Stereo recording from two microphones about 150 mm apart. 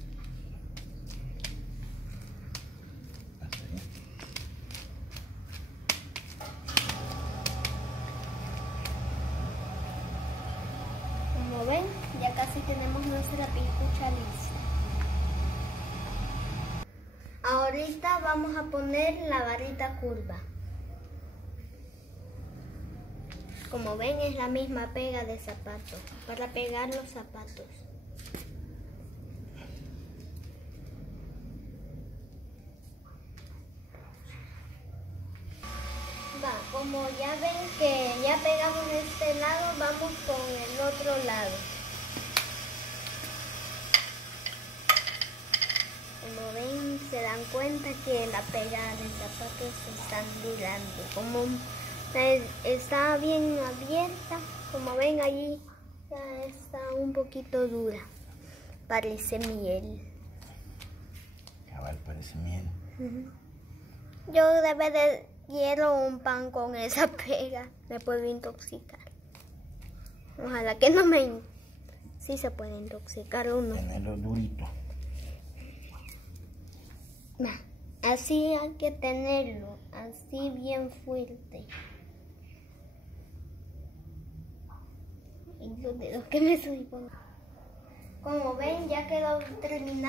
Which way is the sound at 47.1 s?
15° left (ahead or behind).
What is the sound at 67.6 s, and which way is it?
Speech, 10° left (ahead or behind).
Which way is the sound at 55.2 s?
15° left (ahead or behind).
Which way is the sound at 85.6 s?
30° left (ahead or behind).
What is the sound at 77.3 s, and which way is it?
A child's voice, 65° left (ahead or behind).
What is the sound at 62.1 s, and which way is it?
Speech, 30° left (ahead or behind).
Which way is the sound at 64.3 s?
5° right (ahead or behind).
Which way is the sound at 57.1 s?
Centre (ahead or behind).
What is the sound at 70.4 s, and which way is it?
A woman's voice, 10° left (ahead or behind).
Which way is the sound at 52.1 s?
20° left (ahead or behind).